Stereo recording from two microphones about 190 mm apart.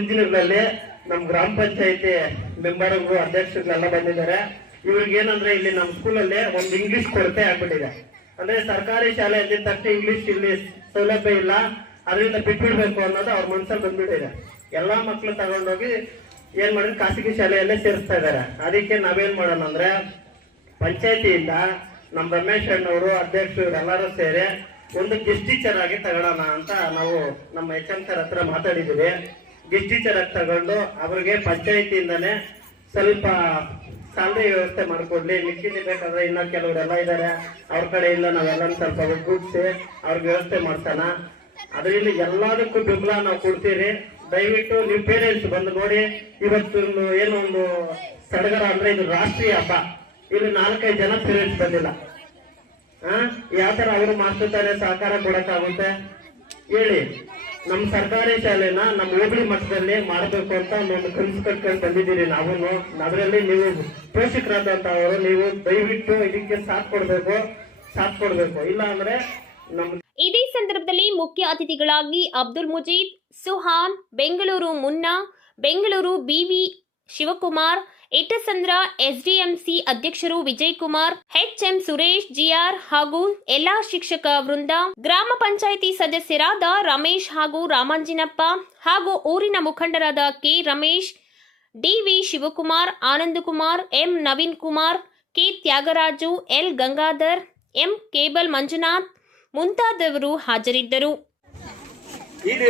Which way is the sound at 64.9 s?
50° left (ahead or behind).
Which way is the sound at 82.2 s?
5° right (ahead or behind).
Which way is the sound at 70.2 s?
5° right (ahead or behind).